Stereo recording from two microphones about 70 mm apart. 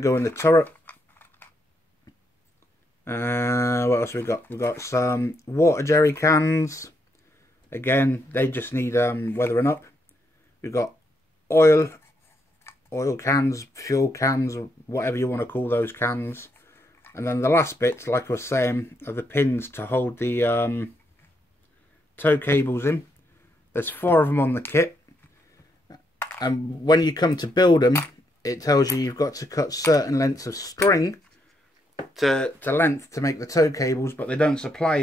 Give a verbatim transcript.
Go in the turret. Uh, what else we got? We've got some water jerry cans. Again, they just need um, weathering up. We've got oil, oil cans, fuel cans, whatever you want to call those cans. And then the last bits, like I was saying, are the pins to hold the um, tow cables in. There's four of them on the kit. And when you come to build them, it tells you you've got to cut certain lengths of string to, to length to make the tow cables, but they don't supply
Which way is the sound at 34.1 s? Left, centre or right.
Centre.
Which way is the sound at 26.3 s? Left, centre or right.
Left.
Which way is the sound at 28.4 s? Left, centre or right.
Left.